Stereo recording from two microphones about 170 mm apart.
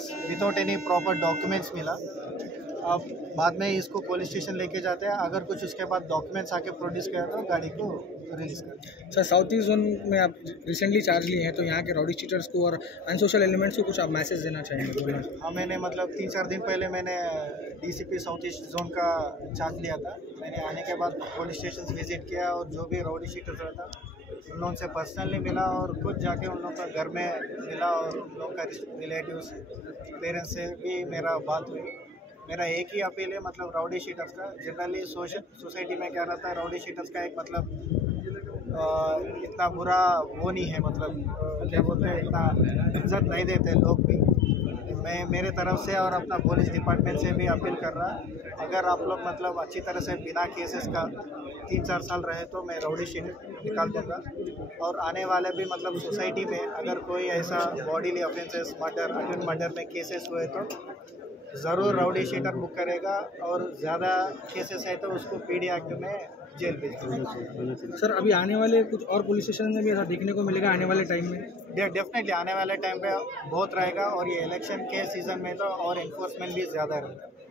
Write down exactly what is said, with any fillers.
Without any proper documents मिला। अब बाद में इसको पुलिस स्टेशन लेके जाते हैं, अगर कुछ उसके बाद डॉक्यूमेंट्स आके प्रोड्यूस किया तो गाड़ी को रिलीज करते हैं। सर साउथ ईस्ट जोन में आप रिसेंटली चार्ज लिए हैं, तो यहाँ के रॉडी चीटर्स को और अनसोशल एलिमेंट्स को कुछ आप मैसेज देना चाहेंगे? हाँ, मैंने मतलब तीन चार दिन पहले मैंने डीसीपी साउथ ईस्ट जोन का चार्ज लिया था। मैंने आने के बाद पुलिस स्टेशन विजिट किया और जो भी रॉडी चीटर्स रहता उन लोगों से पर्सनली मिला और खुद जाके उन लोगों का घर में मिला और उन लोगों का रिलेटिव्स पेरेंट्स से भी मेरा बात हुई। मेरा एक ही अपील है मतलब राउडी शीटर्स का, जनरली सोशल सोसाइटी में क्या रहता है, राउडी शीटर्स का एक मतलब आ, इतना बुरा वो नहीं है, मतलब आ, क्या बोलते हैं, इतना इज्जत नहीं देते लोग भी। मैं मेरे तरफ से और अपना पुलिस डिपार्टमेंट से भी अपील कर रहा, अगर आप लोग मतलब अच्छी तरह से बिना केसेस का तीन चार साल रहे तो मैं राउडी शीट निकाल दूँगा। और आने वाले भी मतलब सोसाइटी में अगर कोई ऐसा bodily offences, murder, attempt murder में केसेस हुए तो ज़रूर राउडी शीटर बुक करेगा और ज़्यादा केसेस है तो उसको पीडी एक्ट में जेल भेज देगा। सर अभी आने वाले कुछ और पुलिस स्टेशन में भी ऐसा देखने को मिलेगा आने वाले टाइम में? डेफिनेटली आने वाले टाइम पे बहुत रहेगा और ये इलेक्शन के सीज़न में तो और इन्फोर्समेंट भी ज़्यादा रहेगा।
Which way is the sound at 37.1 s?
5° right (ahead or behind).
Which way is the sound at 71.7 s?
5° right (ahead or behind).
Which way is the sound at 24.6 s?
5° right (ahead or behind).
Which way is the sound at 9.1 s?
90° left.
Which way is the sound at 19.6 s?
5° right (ahead or behind).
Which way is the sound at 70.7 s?
55° left (ahead or behind).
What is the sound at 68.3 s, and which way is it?
A man's voice, 60° left (ahead or behind).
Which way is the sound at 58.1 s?
Centre (ahead or behind).